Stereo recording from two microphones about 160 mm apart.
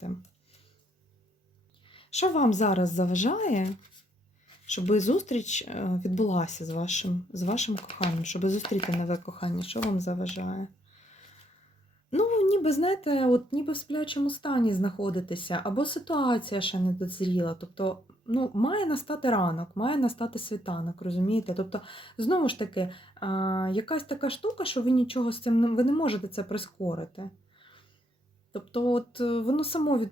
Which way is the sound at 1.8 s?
35° left (ahead or behind).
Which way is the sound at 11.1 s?
45° left (ahead or behind).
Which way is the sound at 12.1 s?
45° left (ahead or behind).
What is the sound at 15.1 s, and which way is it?
Speech, 30° left (ahead or behind).